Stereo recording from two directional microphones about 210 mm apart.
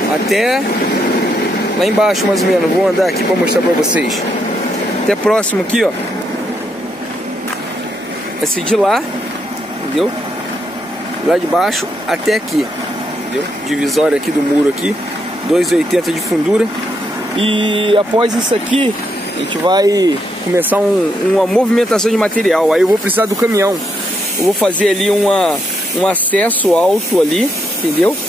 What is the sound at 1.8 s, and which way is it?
Speech, centre (ahead or behind).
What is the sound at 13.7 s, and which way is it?
Speech, centre (ahead or behind).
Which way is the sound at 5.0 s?
5° left (ahead or behind).